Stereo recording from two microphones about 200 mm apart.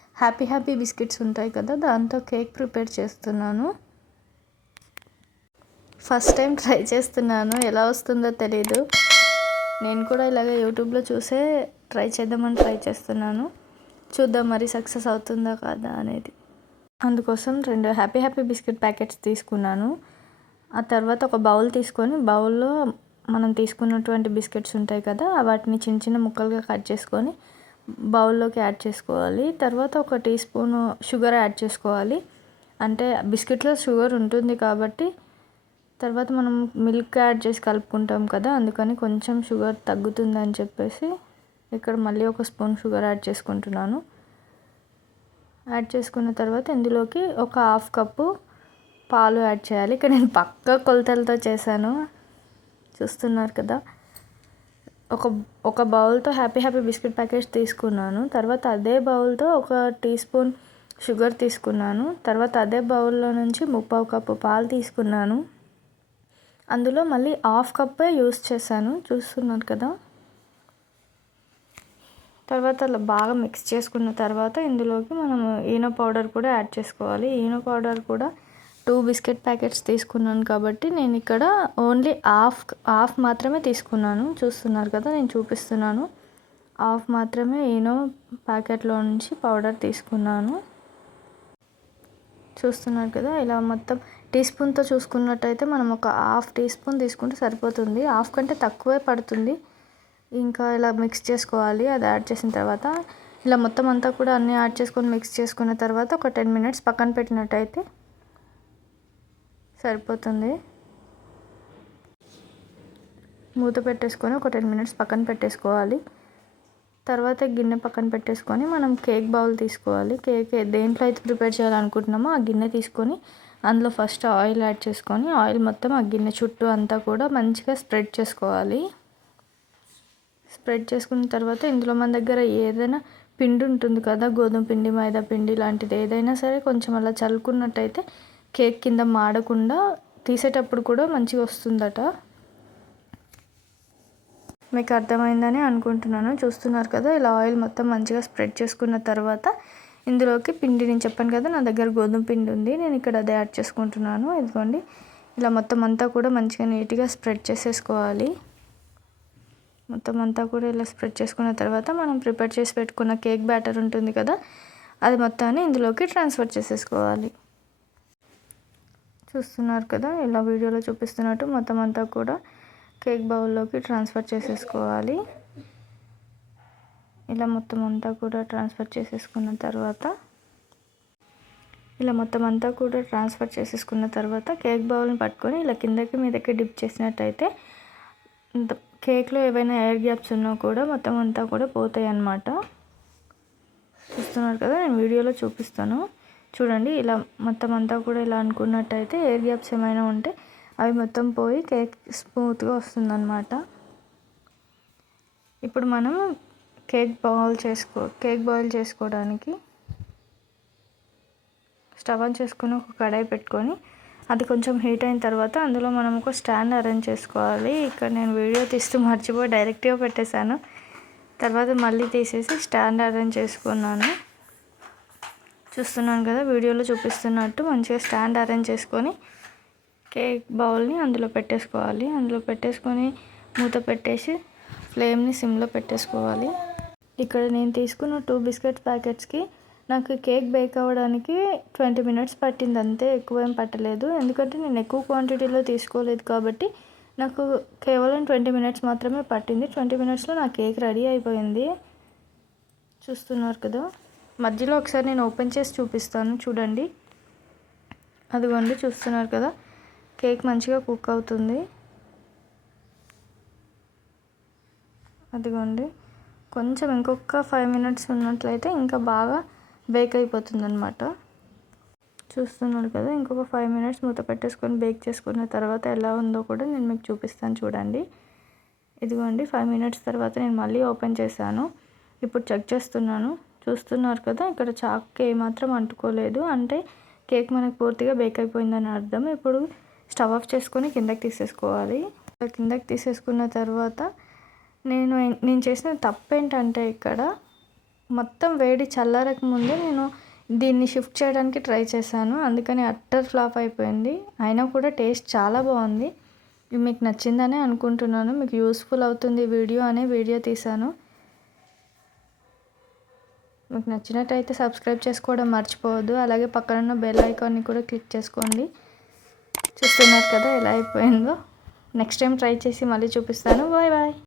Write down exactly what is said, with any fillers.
Happy happy biscuits ఉంటాయి కదా, దాంతో కేక్ ప్రిపేర్ చేస్తున్నాను. ఫస్ట్ టైం ట్రై చేస్తున్నాను, ఎలా వస్తుందో తెలీదు. నేను కూడా ఇలాగే యూట్యూబ్లో చూసే ట్రై చేద్దామని ట్రై చేస్తున్నాను. చూద్దాం మరి సక్సెస్ అవుతుందా కాదా అనేది. అందుకోసం రెండు హ్యాపీ హ్యాపీ బిస్కెట్ ప్యాకెట్స్ తీసుకున్నాను. ఆ తర్వాత ఒక బౌల్ తీసుకొని బౌల్లో మనం తీసుకున్నటువంటి బిస్కెట్స్ ఉంటాయి కదా, వాటిని చిన్న చిన్న ముక్కలుగా కట్ చేసుకొని బౌల్లోకి యాడ్ చేసుకోవాలి. తర్వాత ఒక టీ స్పూన్ షుగర్ యాడ్ చేసుకోవాలి. అంటే బిస్కెట్లో షుగర్ ఉంటుంది కాబట్టి తర్వాత మనం మిల్క్ యాడ్ చేసి కలుపుకుంటాం కదా, అందుకని కొంచెం షుగర్ తగ్గుతుందని చెప్పేసి ఇక్కడ మళ్ళీ ఒక స్పూన్ షుగర్ యాడ్ చేసుకుంటున్నాను. యాడ్ చేసుకున్న తర్వాత ఇందులోకి ఒక హాఫ్ కప్పు పాలు యాడ్ చేయాలి. ఇక్కడ నేను పక్క కొలతలతో చేశాను, చూస్తున్నారు కదా. ఒక ఒక బౌల్తో హ్యాపీ హ్యాపీ బిస్కెట్ ప్యాకెట్స్ తీసుకున్నాను. తర్వాత అదే బౌల్తో ఒక టీ స్పూన్ షుగర్ తీసుకున్నాను. తర్వాత అదే బౌల్లో నుంచి ముప్పావు కప్పు పాలు తీసుకున్నాను. అందులో మళ్ళీ హాఫ్ కప్పే యూస్ చేశాను, చూస్తున్నారు కదా. తర్వాత అలా బాగా మిక్స్ చేసుకున్న తర్వాత ఇందులోకి మనం ఈనో పౌడర్ కూడా యాడ్ చేసుకోవాలి. ఈనో పౌడర్ కూడా టూ బిస్కెట్ ప్యాకెట్స్ తీసుకున్నాను కాబట్టి నేను ఇక్కడ ఓన్లీ హాఫ్ హాఫ్ మాత్రమే తీసుకున్నాను, చూస్తున్నారు కదా. నేను చూపిస్తున్నాను, హాఫ్ మాత్రమే ఈనో ప్యాకెట్లో నుంచి పౌడర్ తీసుకున్నాను, చూస్తున్నారు కదా. ఇలా మొత్తం టీ స్పూన్తో చూసుకున్నట్టయితే మనం ఒక హాఫ్ టీ స్పూన్ తీసుకుంటే సరిపోతుంది, హాఫ్ కంటే తక్కువే పడుతుంది. ఇంకా ఇలా మిక్స్ చేసుకోవాలి. అది యాడ్ చేసిన తర్వాత ఇలా మొత్తం అంతా కూడా అన్నీ యాడ్ చేసుకొని మిక్స్ చేసుకున్న తర్వాత ఒక టెన్ మినిట్స్ పక్కన పెట్టినట్టయితే సరిపోతుంది. మూత పెట్టేసుకొని ఒక టెన్ మినిట్స్ పక్కన పెట్టేసుకోవాలి. తర్వాత గిన్నె పక్కన పెట్టేసుకొని మనం కేక్ బౌల్ తీసుకోవాలి. కేక్ దేంట్లో అయితే ప్రిపేర్ చేయాలనుకుంటున్నామో ఆ గిన్నె తీసుకొని అందులో ఫస్ట్ ఆయిల్ యాడ్ చేసుకొని ఆయిల్ మొత్తం ఆ గిన్నె చుట్టూ అంతా కూడా మంచిగా స్ప్రెడ్ చేసుకోవాలి. స్ప్రెడ్ చేసుకున్న తర్వాత ఇందులో మన దగ్గర ఏదైనా పిండి ఉంటుంది కదా, గోధుమ పిండి, మైదా పిండి లాంటిది ఏదైనా సరే కొంచెం అలా చల్లుకున్నట్టయితే కేక్ కింద మాడకుండా తీసేటప్పుడు కూడా మంచిగా వస్తుందట. మీకు అర్థమైందని అనుకుంటున్నాను, చూస్తున్నారు కదా. ఇలా ఆయిల్ మొత్తం మంచిగా స్ప్రెడ్ చేసుకున్న తర్వాత ఇందులోకి పిండి, నేను చెప్పాను కదా నా దగ్గర గోధుమ పిండి ఉంది, నేను ఇక్కడ అదే యాడ్ చేసుకుంటున్నాను. ఇదిగోండి, ఇలా మొత్తం అంతా కూడా మంచిగా నీట్గా స్ప్రెడ్ చేసేసుకోవాలి. మొత్తం అంతా కూడా ఇలా స్ప్రెడ్ చేసుకున్న తర్వాత మనం ప్రిపేర్ చేసి పెట్టుకున్న కేక్ బ్యాటర్ ఉంటుంది కదా, అది మొత్తాన్ని ఇందులోకి ట్రాన్స్ఫర్ చేసేసుకోవాలి. చూస్తున్నారు కదా, ఇలా వీడియోలో చూపిస్తున్నట్టు మొత్తం అంతా కూడా కేక్ బౌల్లోకి ట్రాన్స్ఫర్ చేసేసుకోవాలి. ఇలా మొత్తం అంతా కూడా ట్రాన్స్ఫర్ చేసేసుకున్న తర్వాత ఇలా మొత్తం అంతా కూడా ట్రాన్స్ఫర్ చేసేసుకున్న తర్వాత కేక్ బౌల్ని పట్టుకొని ఇలా కిందకి మీదకి డిప్ చేసినట్టయితే కేక్లో ఏవైనా ఎయిర్ గ్యాప్స్ ఉన్నా కూడా మొత్తం అంతా కూడా పోతాయి అన్నమాట. చూస్తున్నారు కదా, నేను వీడియోలో చూపిస్తాను చూడండి. ఇలా మొత్తం అంతా కూడా ఇలా అనుకున్నట్టయితే ఎయిర్ గ్యాప్స్ ఏమైనా ఉంటే అవి మొత్తం పోయి కేక్ స్మూత్గా వస్తుందన్నమాట. ఇప్పుడు మనం కేక్ బాయిల్ చేసుకో కేక్ బాయిల్ చేసుకోవడానికి స్టవ్ ఆన్ చేసుకొని ఒక కడాయి పెట్టుకొని అది కొంచెం హీట్ అయిన తర్వాత అందులో మనం ఒక స్టాండ్ అరేంజ్ చేసుకోవాలి. ఇక్కడ నేను వీడియో తీస్తూ మర్చిపోయి డైరెక్ట్గా పెట్టేశాను, తర్వాత మళ్ళీ తీసేసి స్టాండ్ అరేంజ్ చేసుకున్నాను. చూస్తున్నాను కదా, వీడియోలో చూపిస్తున్నట్టు మంచిగా స్టాండ్ అరేంజ్ చేసుకొని కేక్ బౌల్ని అందులో పెట్టేసుకోవాలి. అందులో పెట్టేసుకొని మూత పెట్టేసి ఫ్లేమ్ని సిమ్లో పెట్టేసుకోవాలి. ఇక్కడ నేను తీసుకున్న టూ బిస్కెట్ ప్యాకెట్స్కి నాకు కేక్ బేక్ అవ్వడానికి ట్వంటీ మినిట్స్ పట్టింది, అంతే, ఎక్కువ ఏం పట్టలేదు. ఎందుకంటే నేను ఎక్కువ క్వాంటిటీలో తీసుకోలేదు కాబట్టి నాకు కేవలం ట్వంటీ మినిట్స్ మాత్రమే పట్టింది. ట్వంటీ మినిట్స్లో నా కేక్ రెడీ అయిపోయింది. చూస్తున్నారు కదా, మధ్యలో ఒకసారి నేను ఓపెన్ చేసి చూపిస్తాను చూడండి. అదిగోండి, చూస్తున్నారు కదా, కేక్ మంచిగా కుక్ అవుతుంది. అదిగోండి, కొంచెం ఇంకొక ఫైవ్ మినిట్స్ ఉన్నట్లయితే ఇంకా బాగా బేక్ అయిపోతుంది అన్నమాట. చూస్తున్నారు కదా, ఇంకొక ఫైవ్ మినిట్స్ మూత పెట్టేసుకొని బేక్ చేసుకున్న తర్వాత ఎలా ఉందో కూడా నేను మీకు చూపిస్తాను చూడండి. ఇదిగోండి, ఫైవ్ మినిట్స్ తర్వాత నేను మళ్ళీ ఓపెన్ చేశాను. ఇప్పుడు చెక్ చేస్తున్నాను. చూస్తున్నారు కదా, ఇక్కడ చాక్కి ఏమాత్రం అంటుకోలేదు, అంటే కేక్ మనకు పూర్తిగా బేక్ అయిపోయిందని అర్థం. ఇప్పుడు స్టవ్ ఆఫ్ చేసుకొని కిందకి తీసేసుకోవాలి. కిందకి తీసేసుకున్న తర్వాత నేను నేను చేసిన తప్పు ఏంటంటే ఇక్కడ మొత్తం వేడి చల్లారక ముందే నేను దీన్ని షిఫ్ట్ చేయడానికి ట్రై చేశాను, అందుకని అట్టర్ ఫ్లాప్ అయిపోయింది. అయినా కూడా టేస్ట్ చాలా బాగుంది. ఇది మీకు నచ్చిందనే అనుకుంటున్నాను, మీకు యూస్ఫుల్ అవుతుంది వీడియో అనే వీడియో తీశాను. మీకు నచ్చినట్టయితే సబ్స్క్రైబ్ చేసుకోవడం మర్చిపోవద్దు, అలాగే పక్కనున్న బెల్ ఐకాన్ని కూడా క్లిక్ చేసుకోండి. చూస్తున్నారు కదా ఎలా అయిపోయిందో. నెక్స్ట్ టైం ట్రై చేసి మళ్ళీ చూపిస్తాను. Bye bye.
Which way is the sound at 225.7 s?
Centre (ahead or behind).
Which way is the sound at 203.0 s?
10° left (ahead or behind).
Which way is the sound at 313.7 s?
15° left (ahead or behind).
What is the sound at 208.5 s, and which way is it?
Speech, 20° left (ahead or behind).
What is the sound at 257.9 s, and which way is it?
Speech, centre (ahead or behind).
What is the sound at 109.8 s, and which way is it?
Speech, 15° left (ahead or behind).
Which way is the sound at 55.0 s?
15° left (ahead or behind).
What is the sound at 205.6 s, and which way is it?
A woman's voice, 10° left (ahead or behind).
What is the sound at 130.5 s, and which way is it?
Speech, 20° left (ahead or behind).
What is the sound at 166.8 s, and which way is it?
Speech, 20° left (ahead or behind).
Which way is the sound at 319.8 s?
Centre (ahead or behind).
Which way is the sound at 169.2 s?
15° left (ahead or behind).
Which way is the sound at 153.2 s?
15° left (ahead or behind).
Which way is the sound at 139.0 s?
20° left (ahead or behind).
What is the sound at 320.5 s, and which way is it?
Speech, 20° left (ahead or behind).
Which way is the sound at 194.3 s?
15° left (ahead or behind).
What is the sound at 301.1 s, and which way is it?
Speech, 20° left (ahead or behind).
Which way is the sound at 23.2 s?
15° left (ahead or behind).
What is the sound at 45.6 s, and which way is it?
Speech, 15° left (ahead or behind).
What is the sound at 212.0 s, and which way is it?
Speech, 20° left (ahead or behind).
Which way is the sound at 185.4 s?
10° left (ahead or behind).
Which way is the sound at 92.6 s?
20° left (ahead or behind).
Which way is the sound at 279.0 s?
10° left (ahead or behind).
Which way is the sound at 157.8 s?
15° left (ahead or behind).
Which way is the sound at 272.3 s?
10° left (ahead or behind).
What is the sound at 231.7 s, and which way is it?
Speech, 5° left (ahead or behind).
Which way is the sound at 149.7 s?
Centre (ahead or behind).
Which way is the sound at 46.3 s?
20° left (ahead or behind).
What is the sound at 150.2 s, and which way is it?
Speech, 10° left (ahead or behind).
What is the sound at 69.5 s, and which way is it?
Speech, 15° left (ahead or behind).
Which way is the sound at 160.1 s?
Centre (ahead or behind).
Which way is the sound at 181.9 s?
15° left (ahead or behind).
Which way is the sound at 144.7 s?
10° left (ahead or behind).